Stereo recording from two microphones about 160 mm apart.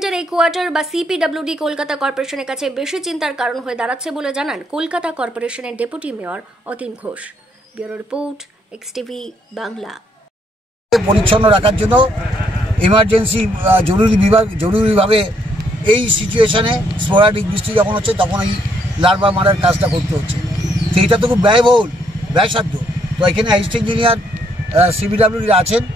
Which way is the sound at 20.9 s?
35° right (ahead or behind).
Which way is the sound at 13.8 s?
35° right (ahead or behind).